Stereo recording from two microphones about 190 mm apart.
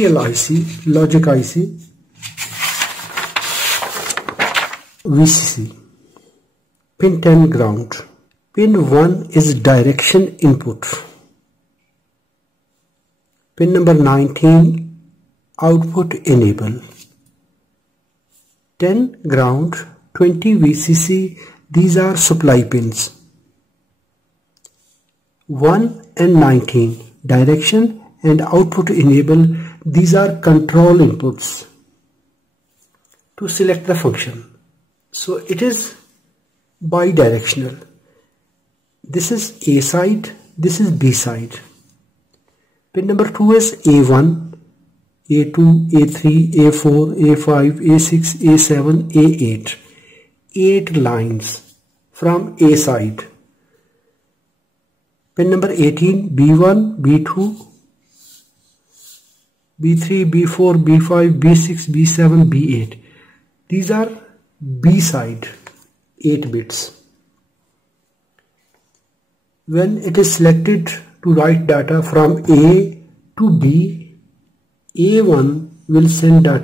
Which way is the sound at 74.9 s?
25° left (ahead or behind).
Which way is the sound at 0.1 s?
15° left (ahead or behind).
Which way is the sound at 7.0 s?
20° left (ahead or behind).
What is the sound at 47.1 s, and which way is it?
A man's voice, 15° left (ahead or behind).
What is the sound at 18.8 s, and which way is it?
Speech, 15° left (ahead or behind).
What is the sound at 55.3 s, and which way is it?
Speech, 15° left (ahead or behind).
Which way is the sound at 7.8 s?
20° left (ahead or behind).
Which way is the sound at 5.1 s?
20° left (ahead or behind).